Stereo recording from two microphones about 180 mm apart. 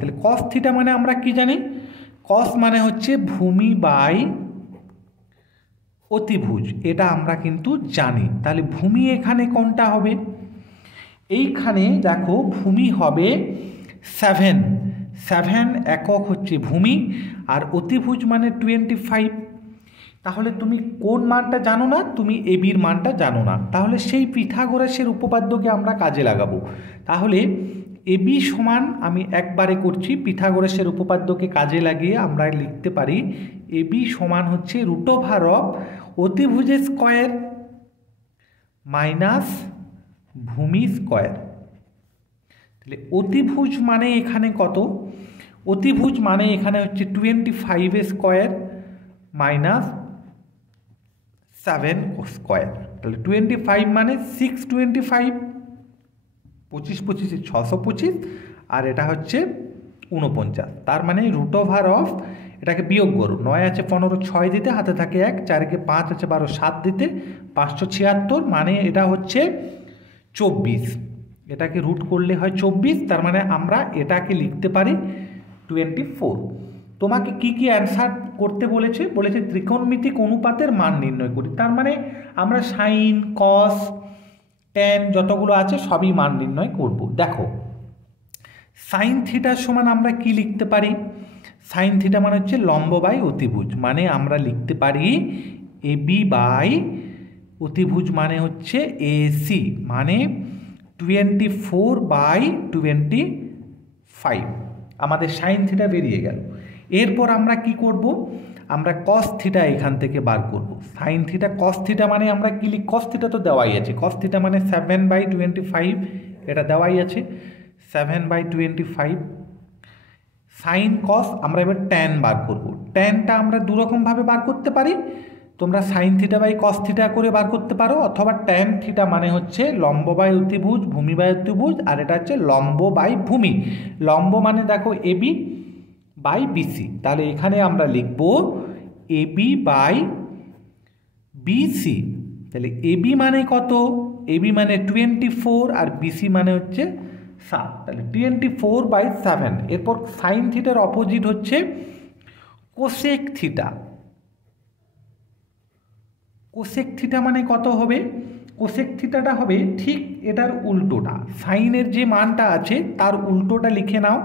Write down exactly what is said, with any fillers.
তাহলে cos theta মানে আমরা কি জানি, কস মানে হচ্ছে ভূমি বাই অতিভুজ, এটা আমরা কিন্তু জানি। তাহলে ভূমি এখানে কোনটা হবে, এইখানে দেখো ভূমি হবে সেভেন, সেভেন একক হচ্ছে ভূমি, আর অতিভুজ মানে টোয়েন্টি ফাইভ। তাহলে তুমি কোন মানটা জানো না, তুমি এ বির মানটা জানো না, তাহলে সেই পিথাগোরাসের উপপাদ্যকে আমরা কাজে লাগাবো। তাহলে এ বি সমান, আমি একবারে করছি, পিথাগোরাসের উপপাদ্যকে কাজে লাগিয়ে আমরা লিখতে পারি এ বি সমান হচ্ছে root over of অতিভুজের square minus ভূমি স্কয়ার। তাহলে অতিভুজ মানে এখানে কত, অতিভুজ মানে এখানে হচ্ছে twenty five square minus seven square. তাহলে টোয়েন্টি ফাইভ মানে সিক্স টোয়েন্টি ফাইভ, পঁচিশ পঁচিশে ছশো পঁচিশ, আর এটা হচ্ছে ঊনপঞ্চাশ। তার মানে রুট ওভার অফ, এটাকে বিয়োগ করো, নয় আছে পনেরো, ছয় দিতে হাতে থাকে এক, চারকে পাঁচ আছে বারো, সাত দিতে পাঁচশো ছিয়াত্তর, মানে এটা হচ্ছে চব্বিশ। এটাকে রুট করলে হয় চব্বিশ, তার মানে আমরা এটাকে লিখতে পারি টোয়েন্টি ফোর। তোমাকে কি কি অ্যান্সার করতে বলেছে, বলেছে ত্রিকোণমিতিক অনুপাতের মান নির্ণয় করি। তার মানে আমরা সাইন, কস, ট্যান যতগুলো আছে সবই মান নির্ণয় করব। দেখো সাইন থিটার সমান আমরা কি লিখতে পারি, সাইন থিটা মানে হচ্ছে লম্ব বাই অতিভুজ, মানে আমরা লিখতে পারি এ বি বাই অতিভুজ মানে হচ্ছে এ সি, মানে twenty four by twenty five. আমাদের সাইন থিটা বেরিয়ে গেল। এরপর আমরা কি করব, আমরা কস থিটা এখান থেকে বার করব। সাইন থিটা কস থিটা মানে আমরা কি লিখ, কস থিটা তো দেওয়াই আছে, কস থিটা মানে সেভেন বাই টোয়েন্টি ফাইভ, এটা দেওয়াই আছে seven by twenty five. Sign কস আমরা এবার ট্যান বার করব। ট্যানটা আমরা দুরকমভাবে বার করতে পারি, তোমরা sine theta by cos theta করে বার করতে পারো, অথবা ট্যান থিটা মানে হচ্ছে লম্ব বাই অতিভুজ, ভূমি বাই অতিভুজ, আর এটা হচ্ছে লম্ব বাই ভূমি। লম্ব মানে দেখো এ বি বাই বিসি, তাহলে এখানে আমরা লিখব এ বি বাই বিসি। তাহলে এ বি মানে কত, এ বি মানে টোয়েন্টি ফোর, আর বিসি মানে হচ্ছে সাত, তাহলে টোয়েন্টি ফোর বাই সেভেন। এরপর সাইন থিটার অপোজিট হচ্ছে কোসেক থিটা। কোসেক থিটা মানে কত হবে, কোসেক থিটাটা হবে ঠিক এটার উল্টোটা, সাইনের যে মানটা আছে তার উল্টোটা লিখে নাও।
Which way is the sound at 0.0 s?
50° left (ahead or behind).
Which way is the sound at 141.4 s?
50° left (ahead or behind).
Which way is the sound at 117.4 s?
45° left (ahead or behind).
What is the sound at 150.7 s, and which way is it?
A man's voice, 50° left (ahead or behind).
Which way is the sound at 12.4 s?
40° left (ahead or behind).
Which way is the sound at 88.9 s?
50° left (ahead or behind).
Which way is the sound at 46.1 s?
30° left (ahead or behind).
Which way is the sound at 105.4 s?
50° left (ahead or behind).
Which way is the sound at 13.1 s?
30° left (ahead or behind).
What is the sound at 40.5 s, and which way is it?
Speech, 60° left (ahead or behind).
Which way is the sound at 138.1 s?
50° left (ahead or behind).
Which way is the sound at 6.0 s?
55° left (ahead or behind).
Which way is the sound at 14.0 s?
50° left (ahead or behind).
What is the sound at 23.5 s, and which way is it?
A woman's voice, 40° left (ahead or behind).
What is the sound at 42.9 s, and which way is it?
Speech, 60° left (ahead or behind).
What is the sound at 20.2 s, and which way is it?
Speech, 20° left (ahead or behind).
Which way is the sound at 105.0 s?
30° left (ahead or behind).